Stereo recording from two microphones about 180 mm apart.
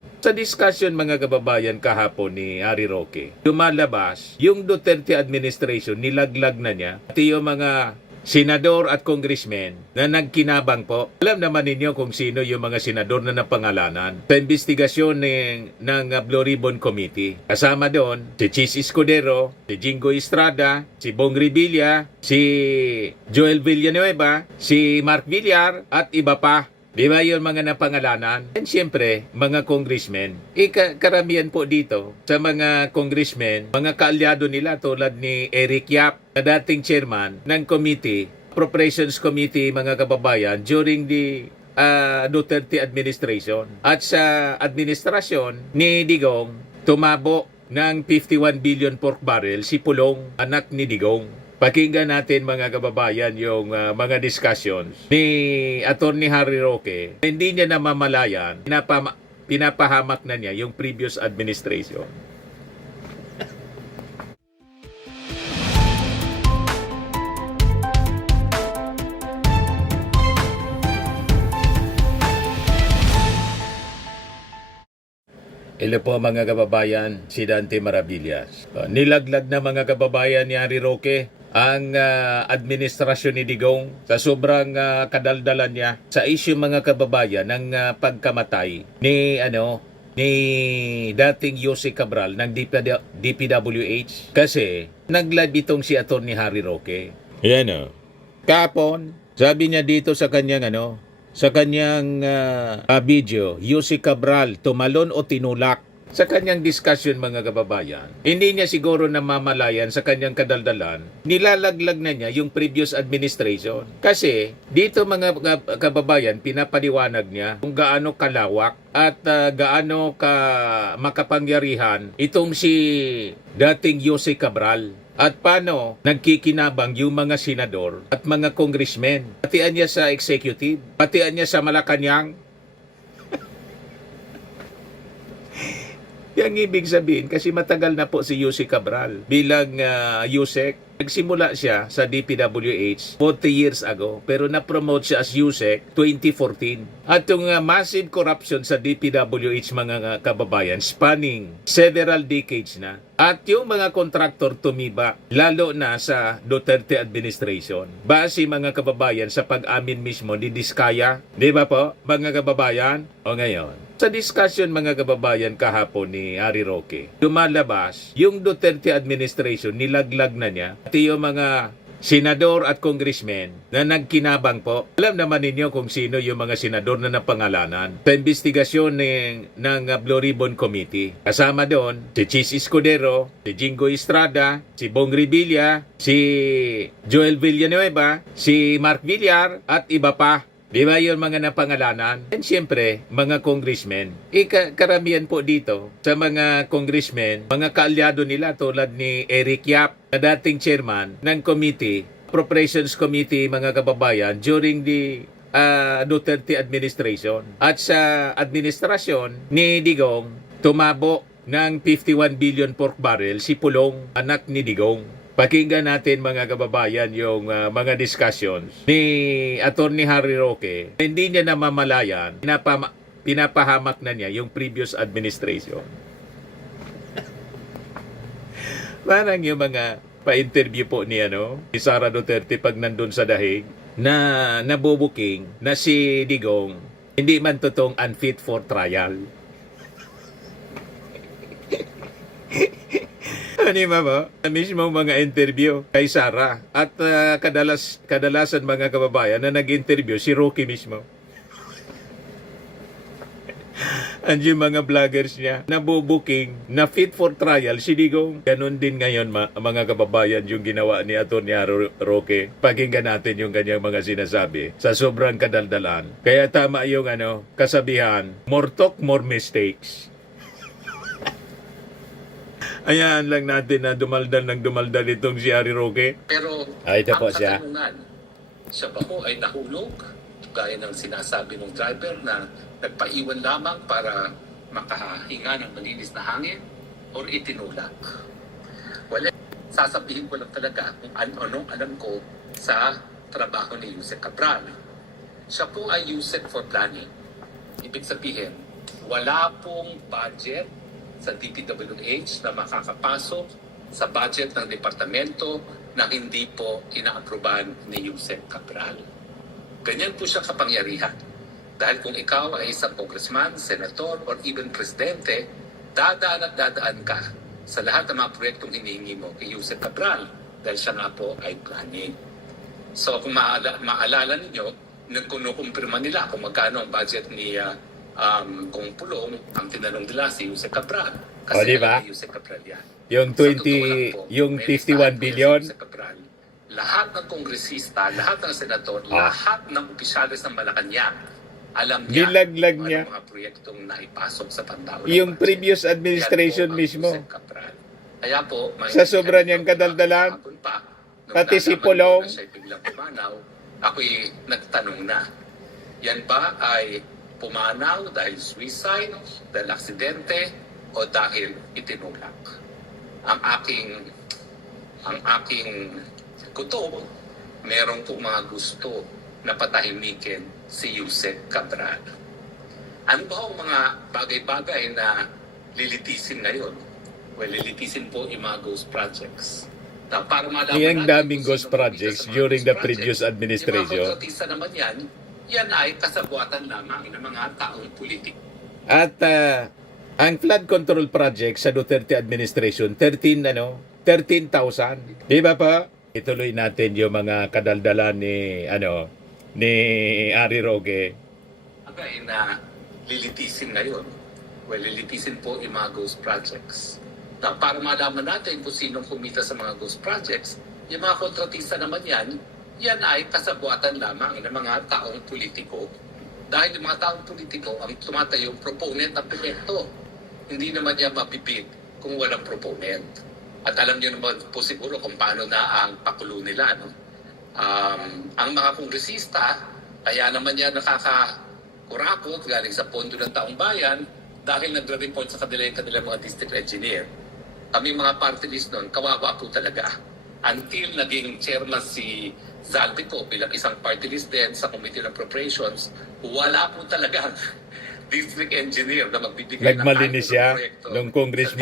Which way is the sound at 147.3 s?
5° right (ahead or behind).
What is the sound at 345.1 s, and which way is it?
Speech, 5° right (ahead or behind).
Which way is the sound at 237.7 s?
5° right (ahead or behind).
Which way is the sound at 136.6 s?
5° right (ahead or behind).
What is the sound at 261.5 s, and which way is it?
Speech, 5° right (ahead or behind).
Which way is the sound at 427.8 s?
25° right (ahead or behind).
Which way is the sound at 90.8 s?
Centre (ahead or behind).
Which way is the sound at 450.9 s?
5° right (ahead or behind).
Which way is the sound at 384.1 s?
25° right (ahead or behind).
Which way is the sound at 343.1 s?
20° right (ahead or behind).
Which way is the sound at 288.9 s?
20° right (ahead or behind).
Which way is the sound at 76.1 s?
Centre (ahead or behind).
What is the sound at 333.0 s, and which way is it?
Speech, 5° right (ahead or behind).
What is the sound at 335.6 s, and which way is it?
A man's voice, 25° right (ahead or behind).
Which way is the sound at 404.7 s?
25° right (ahead or behind).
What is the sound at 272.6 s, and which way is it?
Speech, 5° right (ahead or behind).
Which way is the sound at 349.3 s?
Centre (ahead or behind).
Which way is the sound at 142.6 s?
5° right (ahead or behind).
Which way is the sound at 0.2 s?
Centre (ahead or behind).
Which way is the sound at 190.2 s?
Centre (ahead or behind).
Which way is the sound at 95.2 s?
Centre (ahead or behind).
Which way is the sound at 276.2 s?
25° right (ahead or behind).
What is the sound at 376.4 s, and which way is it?
A man's voice, 20° right (ahead or behind).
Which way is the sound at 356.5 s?
25° right (ahead or behind).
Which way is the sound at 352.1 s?
25° right (ahead or behind).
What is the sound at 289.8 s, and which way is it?
Speech, 20° right (ahead or behind).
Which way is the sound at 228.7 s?
Centre (ahead or behind).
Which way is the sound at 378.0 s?
30° right (ahead or behind).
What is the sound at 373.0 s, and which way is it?
A man's voice, 25° right (ahead or behind).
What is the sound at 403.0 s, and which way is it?
A man's voice, 25° right (ahead or behind).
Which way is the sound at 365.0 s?
25° right (ahead or behind).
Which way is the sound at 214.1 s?
Centre (ahead or behind).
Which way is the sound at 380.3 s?
25° right (ahead or behind).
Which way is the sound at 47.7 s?
Centre (ahead or behind).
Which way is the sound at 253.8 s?
Centre (ahead or behind).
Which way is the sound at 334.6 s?
5° right (ahead or behind).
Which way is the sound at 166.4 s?
Centre (ahead or behind).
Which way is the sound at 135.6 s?
Centre (ahead or behind).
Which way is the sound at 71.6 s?
Centre (ahead or behind).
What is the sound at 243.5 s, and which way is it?
Speech, centre (ahead or behind).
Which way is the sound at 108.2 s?
5° right (ahead or behind).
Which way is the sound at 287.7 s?
20° right (ahead or behind).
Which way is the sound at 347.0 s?
25° right (ahead or behind).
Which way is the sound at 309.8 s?
25° right (ahead or behind).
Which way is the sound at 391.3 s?
Centre (ahead or behind).